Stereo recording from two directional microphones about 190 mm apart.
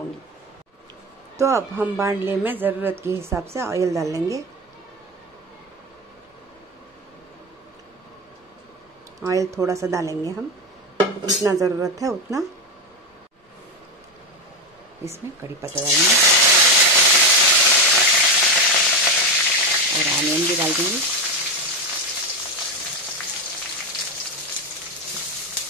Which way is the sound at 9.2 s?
15° right (ahead or behind).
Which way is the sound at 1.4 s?
15° right (ahead or behind).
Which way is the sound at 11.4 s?
15° right (ahead or behind).